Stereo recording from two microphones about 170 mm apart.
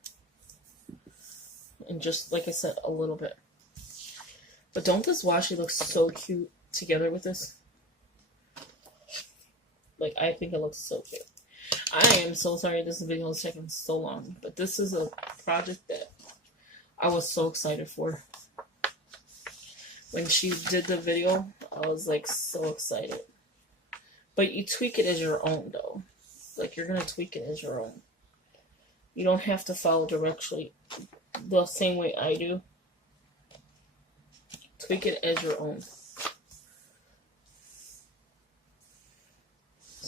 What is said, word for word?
And just, like I said, a little bit. But don't this washi look so cute together with this? Like, I think it looks so cute. I am so sorry this video is taking so long. But this is a project that I was so excited for. When she did the video, I was, like, so excited. But you tweak it as your own, though. Like, you're going to tweak it as your own. You don't have to follow directly the same way I do. Tweak it as your own.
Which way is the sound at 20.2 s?
55° left (ahead or behind).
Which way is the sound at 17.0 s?
45° left (ahead or behind).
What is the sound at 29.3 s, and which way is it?
Speech, 45° left (ahead or behind).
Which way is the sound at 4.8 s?
55° left (ahead or behind).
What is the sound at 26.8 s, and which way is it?
Speech, 60° left (ahead or behind).